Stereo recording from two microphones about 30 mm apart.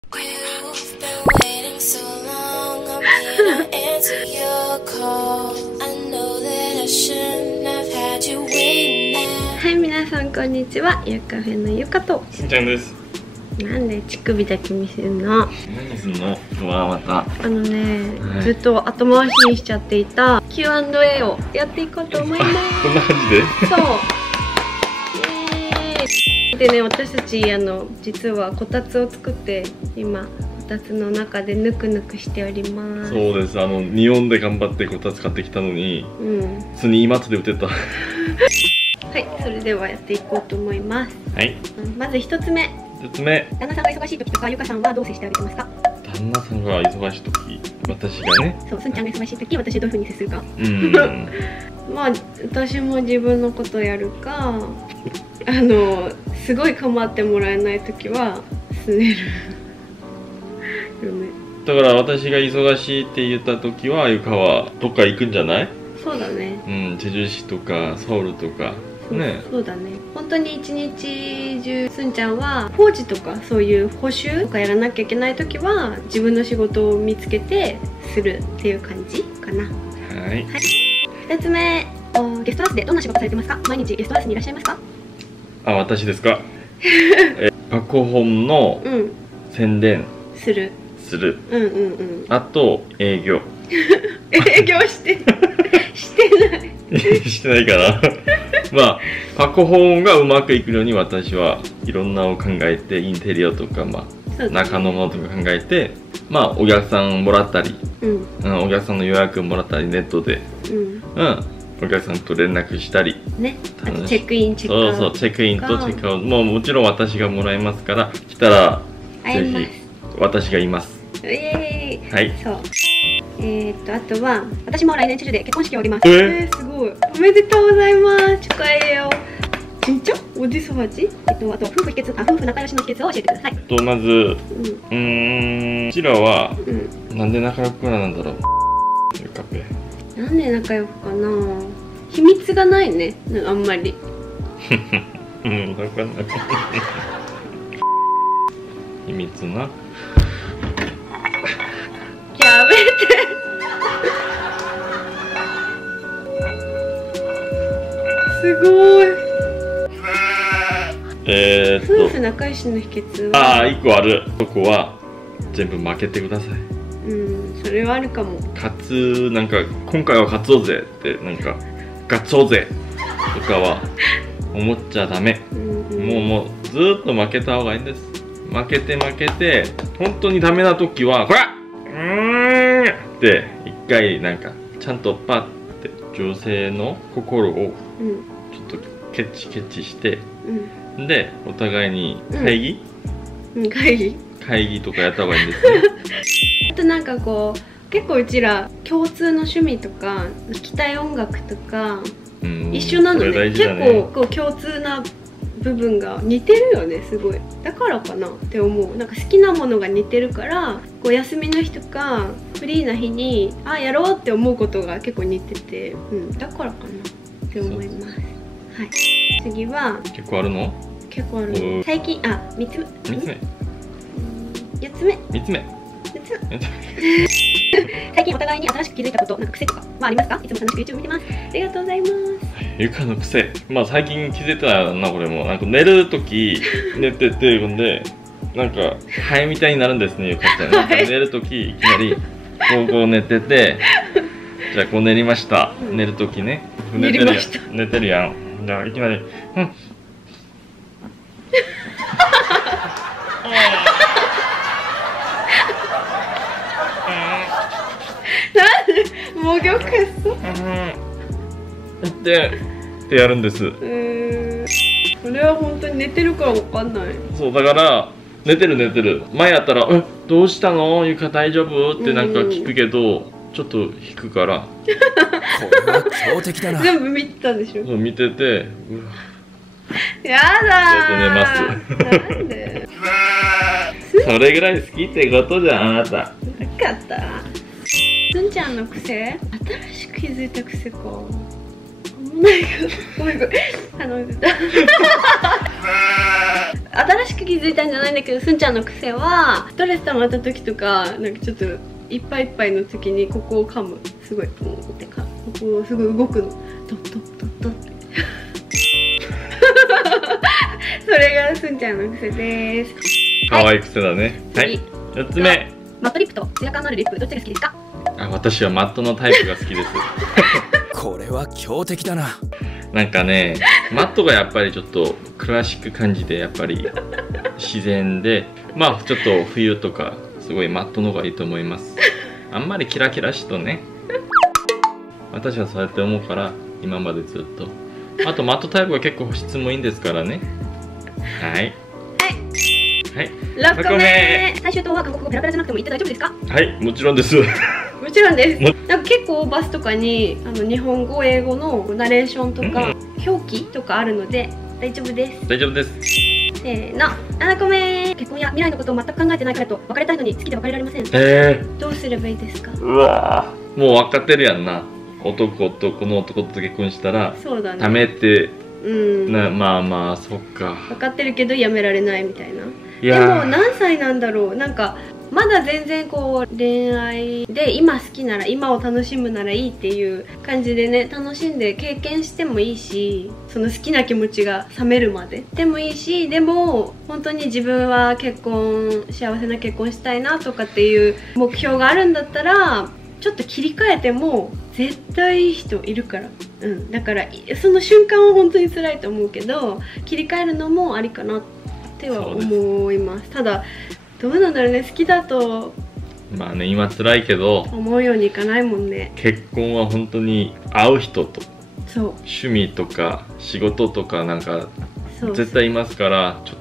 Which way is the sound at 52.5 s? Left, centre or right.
Centre.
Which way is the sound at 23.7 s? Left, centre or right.
Left.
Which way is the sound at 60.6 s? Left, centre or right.
Centre.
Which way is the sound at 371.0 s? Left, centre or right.
Centre.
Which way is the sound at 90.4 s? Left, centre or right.
Centre.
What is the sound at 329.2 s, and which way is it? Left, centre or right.
A man's voice, centre.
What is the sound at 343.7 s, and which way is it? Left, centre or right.
A man's voice, centre.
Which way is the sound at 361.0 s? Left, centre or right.
Centre.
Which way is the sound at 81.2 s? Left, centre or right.
Centre.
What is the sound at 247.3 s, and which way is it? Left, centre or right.
Speech, centre.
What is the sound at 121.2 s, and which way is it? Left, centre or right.
Music, centre.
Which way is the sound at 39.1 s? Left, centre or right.
Centre.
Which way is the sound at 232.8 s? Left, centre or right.
Centre.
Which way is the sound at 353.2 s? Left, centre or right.
Centre.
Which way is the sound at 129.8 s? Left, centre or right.
Centre.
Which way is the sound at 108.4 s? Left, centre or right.
Centre.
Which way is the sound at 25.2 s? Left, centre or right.
Centre.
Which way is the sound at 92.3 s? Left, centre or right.
Centre.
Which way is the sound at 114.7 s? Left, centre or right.
Centre.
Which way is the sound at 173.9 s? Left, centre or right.
Centre.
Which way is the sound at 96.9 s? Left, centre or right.
Right.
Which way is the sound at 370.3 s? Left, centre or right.
Centre.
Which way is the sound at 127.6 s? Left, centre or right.
Centre.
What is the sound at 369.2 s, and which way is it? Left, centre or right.
Speech, centre.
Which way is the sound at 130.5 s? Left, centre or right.
Centre.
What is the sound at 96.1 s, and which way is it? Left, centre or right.
Music, centre.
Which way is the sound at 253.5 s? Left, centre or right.
Centre.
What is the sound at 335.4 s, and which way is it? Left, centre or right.
A man's voice, centre.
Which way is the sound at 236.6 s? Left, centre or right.
Centre.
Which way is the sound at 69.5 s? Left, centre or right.
Centre.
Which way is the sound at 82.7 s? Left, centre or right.
Centre.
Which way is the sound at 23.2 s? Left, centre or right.
Centre.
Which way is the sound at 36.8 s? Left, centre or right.
Centre.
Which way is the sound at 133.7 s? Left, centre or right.
Centre.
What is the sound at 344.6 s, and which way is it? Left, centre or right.
A woman's voice, centre.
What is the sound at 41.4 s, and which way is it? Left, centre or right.
Speech, centre.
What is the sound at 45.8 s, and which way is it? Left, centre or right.
Music, centre.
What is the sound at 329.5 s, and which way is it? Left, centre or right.
Speech, centre.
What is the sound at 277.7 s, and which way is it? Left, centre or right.
Speech, centre.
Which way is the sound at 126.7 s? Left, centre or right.
Centre.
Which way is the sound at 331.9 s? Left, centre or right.
Centre.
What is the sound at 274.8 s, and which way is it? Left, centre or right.
A woman's voice, centre.